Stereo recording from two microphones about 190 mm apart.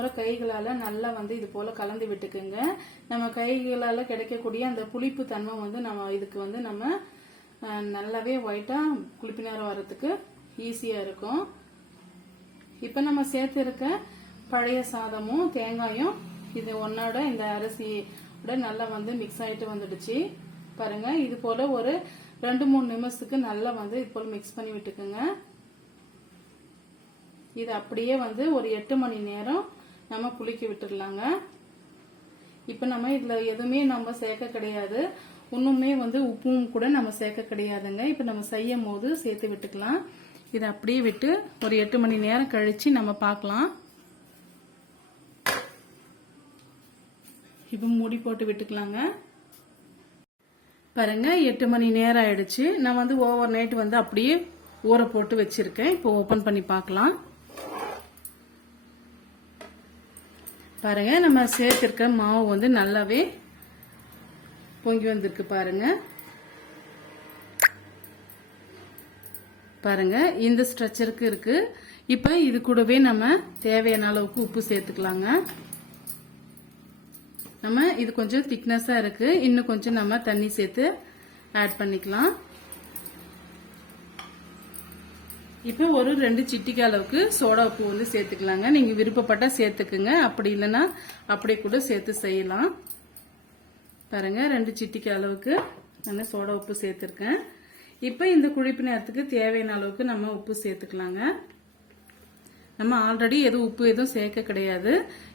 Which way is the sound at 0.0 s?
20° left (ahead or behind).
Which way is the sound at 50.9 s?
55° left (ahead or behind).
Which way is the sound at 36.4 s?
35° left (ahead or behind).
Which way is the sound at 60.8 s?
45° left (ahead or behind).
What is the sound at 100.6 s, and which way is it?
A woman's voice, 70° left (ahead or behind).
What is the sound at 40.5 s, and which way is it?
Speech, 65° left (ahead or behind).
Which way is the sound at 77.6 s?
55° left (ahead or behind).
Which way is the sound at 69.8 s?
60° left (ahead or behind).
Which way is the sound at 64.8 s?
50° left (ahead or behind).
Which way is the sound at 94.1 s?
60° left (ahead or behind).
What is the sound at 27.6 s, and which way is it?
A woman's voice, 20° left (ahead or behind).